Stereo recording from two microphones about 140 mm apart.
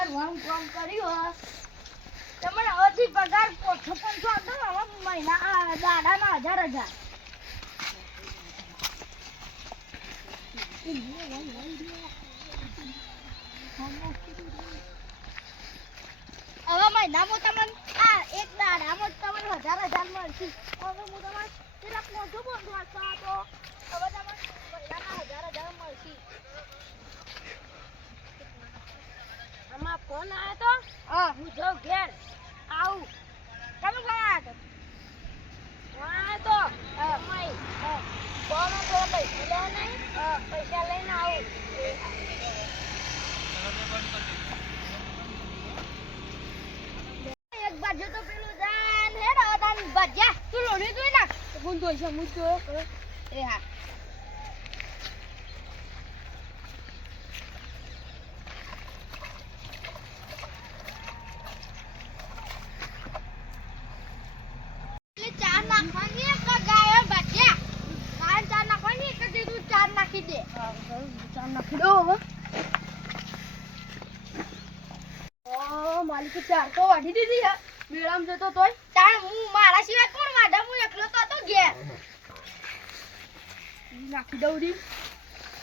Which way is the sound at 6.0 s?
30° right (ahead or behind).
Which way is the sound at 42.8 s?
90° right.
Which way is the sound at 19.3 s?
Centre (ahead or behind).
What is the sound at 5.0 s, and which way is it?
Speech, 15° right (ahead or behind).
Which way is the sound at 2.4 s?
10° right (ahead or behind).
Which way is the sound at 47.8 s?
5° left (ahead or behind).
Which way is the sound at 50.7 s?
40° left (ahead or behind).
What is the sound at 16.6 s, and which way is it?
Speech, 90° right.